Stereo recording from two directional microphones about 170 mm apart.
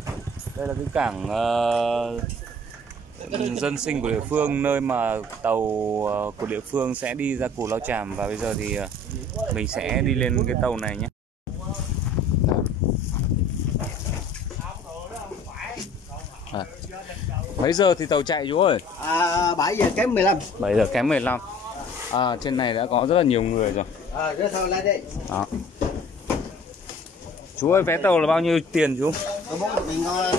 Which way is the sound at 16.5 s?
25° left (ahead or behind).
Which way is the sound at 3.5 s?
5° right (ahead or behind).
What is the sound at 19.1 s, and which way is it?
Speech, 20° left (ahead or behind).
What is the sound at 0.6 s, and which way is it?
Speech, 5° right (ahead or behind).